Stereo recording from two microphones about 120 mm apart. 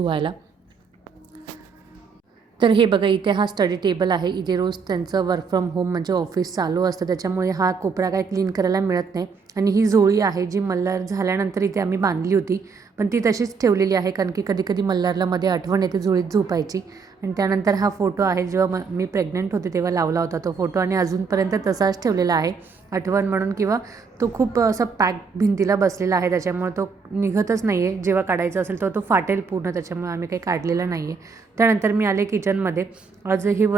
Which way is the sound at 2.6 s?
45° right (ahead or behind).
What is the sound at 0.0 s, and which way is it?
Speech, 45° right (ahead or behind).